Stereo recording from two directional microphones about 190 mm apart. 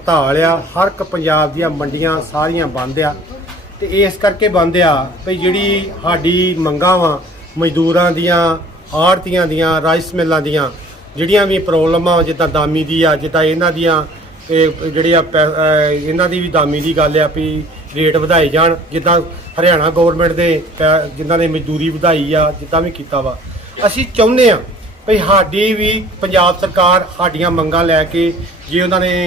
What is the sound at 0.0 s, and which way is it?
Speech, 10° left (ahead or behind).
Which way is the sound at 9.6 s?
5° left (ahead or behind).